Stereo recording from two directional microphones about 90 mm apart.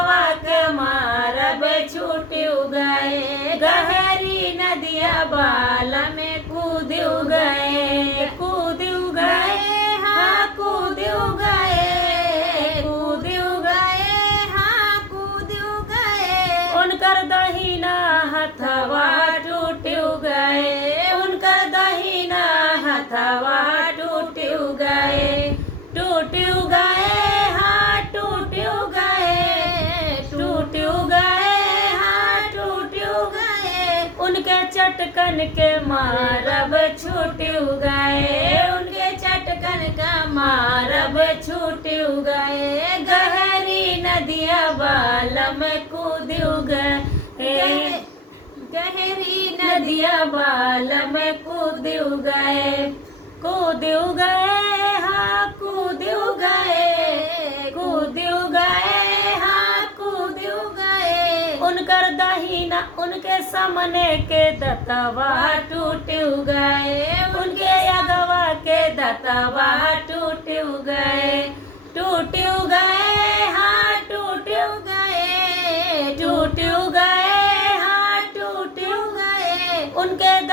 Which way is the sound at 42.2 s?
35° right (ahead or behind).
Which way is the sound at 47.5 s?
35° right (ahead or behind).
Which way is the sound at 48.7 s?
35° right (ahead or behind).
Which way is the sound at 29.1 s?
35° right (ahead or behind).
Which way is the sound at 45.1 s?
30° left (ahead or behind).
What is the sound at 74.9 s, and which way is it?
Child singing, 35° right (ahead or behind).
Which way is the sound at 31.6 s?
40° left (ahead or behind).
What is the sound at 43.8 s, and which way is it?
Child singing, 25° left (ahead or behind).